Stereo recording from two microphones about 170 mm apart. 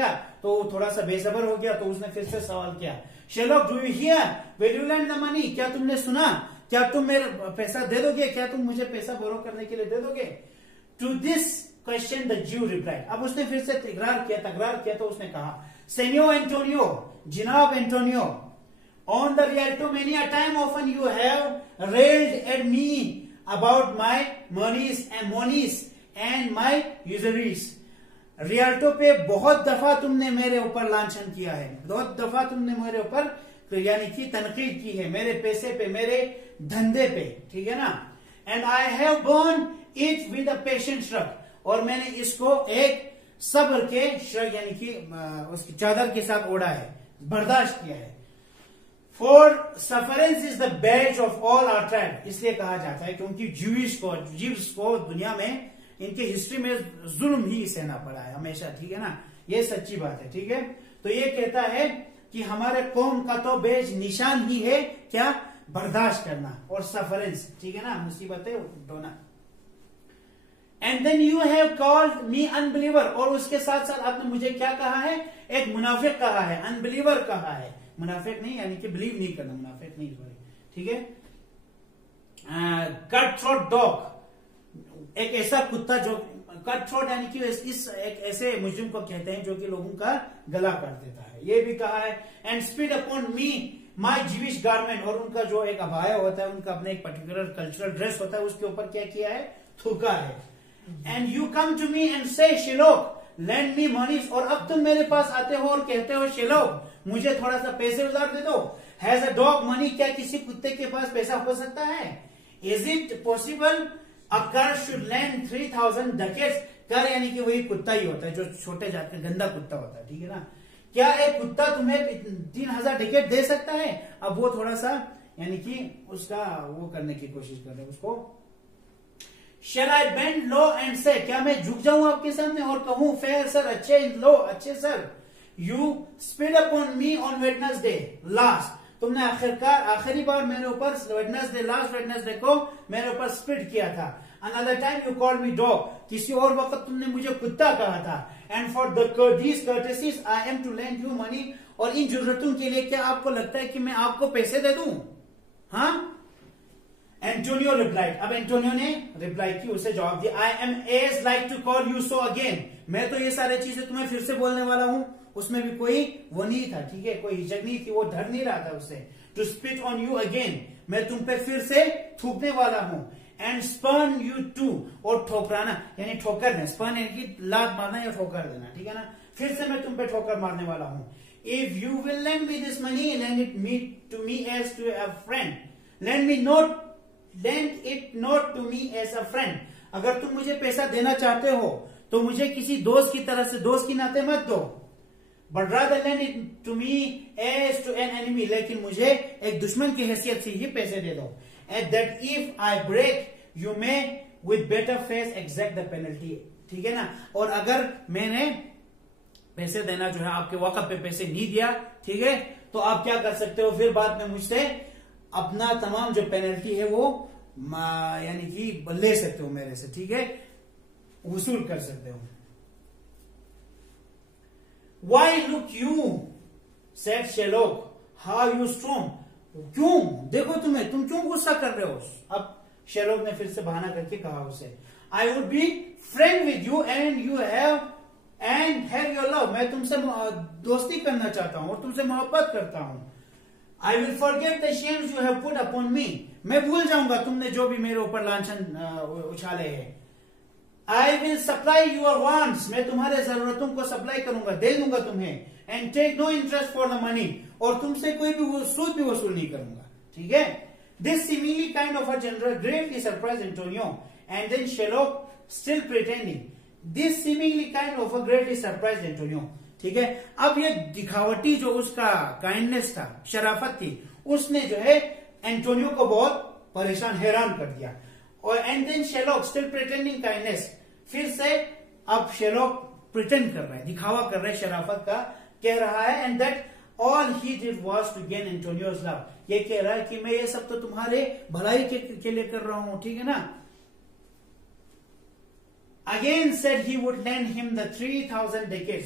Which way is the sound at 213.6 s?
20° left (ahead or behind).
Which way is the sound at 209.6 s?
10° left (ahead or behind).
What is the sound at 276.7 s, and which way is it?
A man's voice, 20° left (ahead or behind).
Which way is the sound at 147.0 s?
10° left (ahead or behind).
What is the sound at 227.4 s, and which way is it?
A man's voice, 15° left (ahead or behind).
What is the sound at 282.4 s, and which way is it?
Speech, 15° left (ahead or behind).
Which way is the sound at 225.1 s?
15° left (ahead or behind).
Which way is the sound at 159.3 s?
10° left (ahead or behind).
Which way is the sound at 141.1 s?
10° left (ahead or behind).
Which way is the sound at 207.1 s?
20° left (ahead or behind).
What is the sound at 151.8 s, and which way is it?
A man's voice, 25° left (ahead or behind).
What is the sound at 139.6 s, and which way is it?
Speech, 25° left (ahead or behind).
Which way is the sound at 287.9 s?
10° left (ahead or behind).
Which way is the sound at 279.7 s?
10° left (ahead or behind).